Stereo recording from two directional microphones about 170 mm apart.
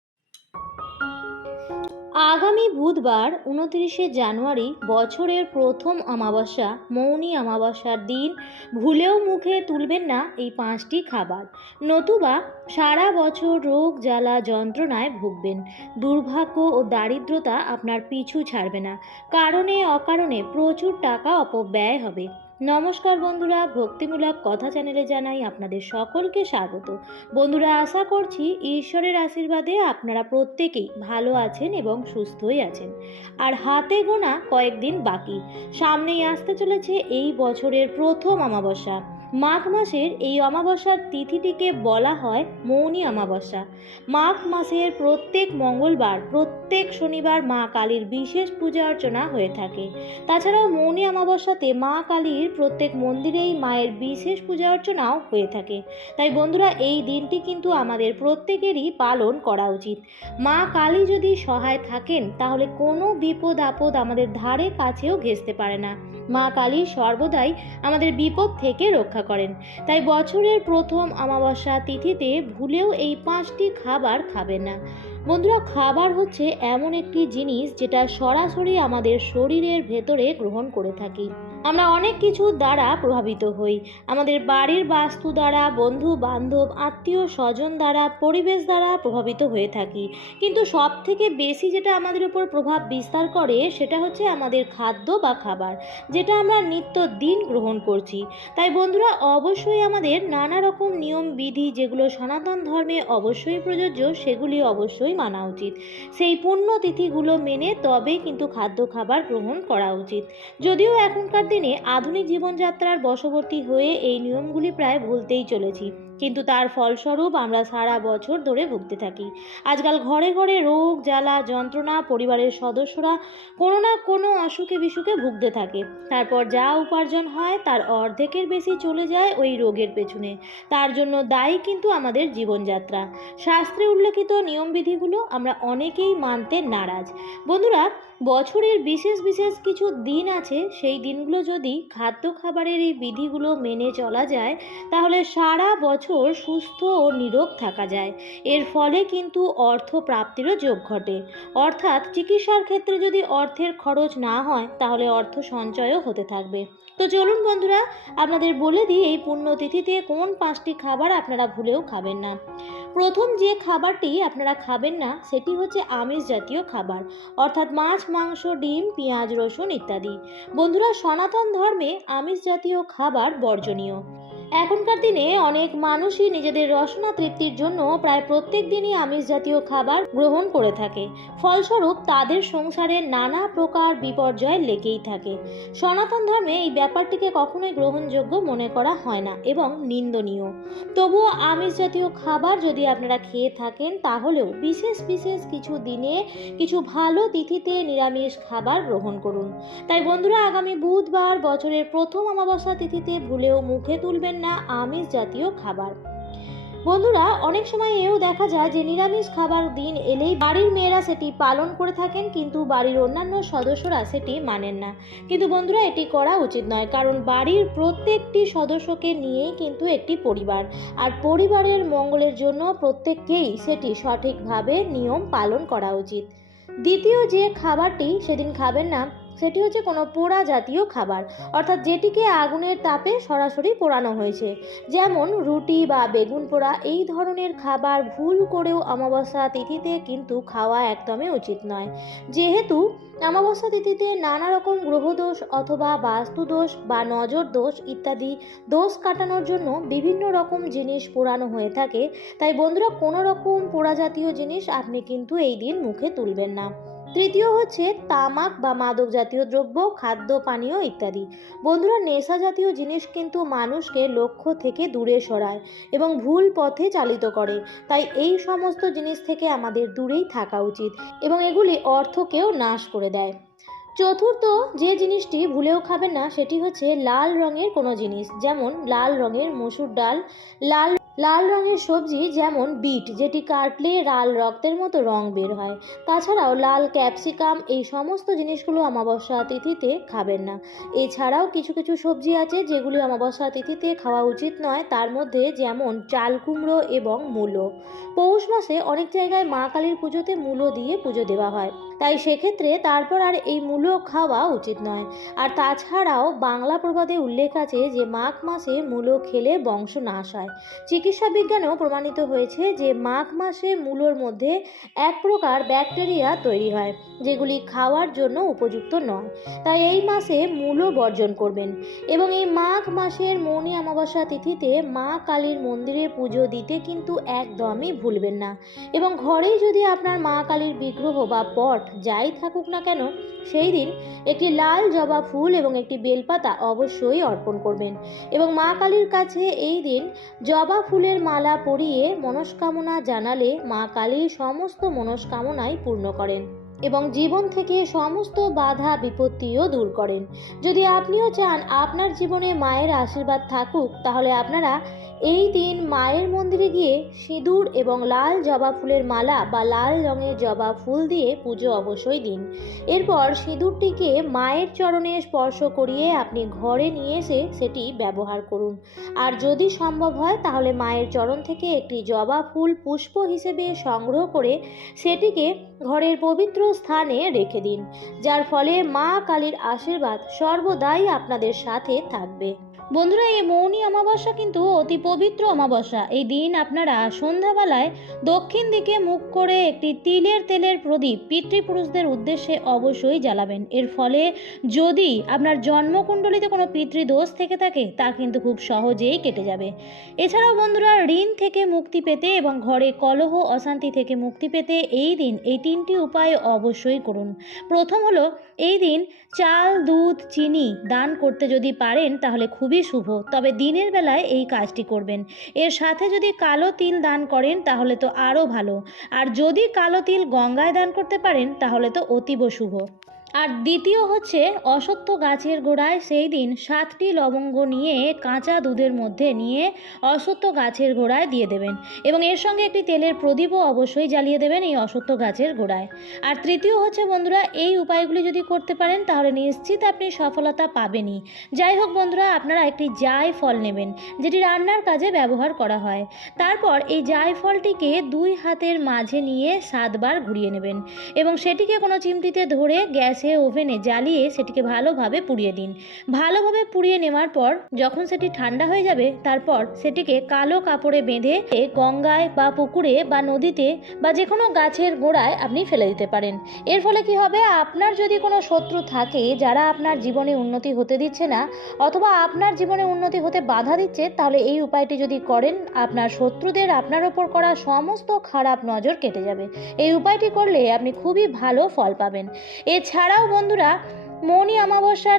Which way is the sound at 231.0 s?
20° right (ahead or behind).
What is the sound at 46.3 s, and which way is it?
A woman's voice, 35° right (ahead or behind).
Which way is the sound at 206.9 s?
20° right (ahead or behind).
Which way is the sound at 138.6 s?
40° right (ahead or behind).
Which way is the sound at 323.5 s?
25° right (ahead or behind).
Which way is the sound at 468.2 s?
60° right (ahead or behind).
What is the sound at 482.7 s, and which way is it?
A woman's voice, 30° right (ahead or behind).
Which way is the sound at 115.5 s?
35° right (ahead or behind).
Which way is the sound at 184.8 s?
35° right (ahead or behind).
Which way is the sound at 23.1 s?
35° right (ahead or behind).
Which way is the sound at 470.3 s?
55° right (ahead or behind).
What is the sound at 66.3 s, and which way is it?
A woman's voice, 30° right (ahead or behind).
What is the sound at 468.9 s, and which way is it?
A woman's voice, 20° right (ahead or behind).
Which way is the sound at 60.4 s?
45° right (ahead or behind).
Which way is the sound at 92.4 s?
35° right (ahead or behind).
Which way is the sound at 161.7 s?
30° right (ahead or behind).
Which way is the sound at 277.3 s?
20° right (ahead or behind).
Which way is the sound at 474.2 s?
25° right (ahead or behind).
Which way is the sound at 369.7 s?
25° right (ahead or behind).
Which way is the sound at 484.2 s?
30° right (ahead or behind).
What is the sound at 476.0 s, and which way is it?
A woman's voice, 55° right (ahead or behind).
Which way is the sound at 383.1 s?
40° right (ahead or behind).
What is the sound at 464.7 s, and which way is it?
A woman's voice, 35° right (ahead or behind).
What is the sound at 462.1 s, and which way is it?
A woman's voice, 40° right (ahead or behind).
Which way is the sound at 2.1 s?
35° right (ahead or behind).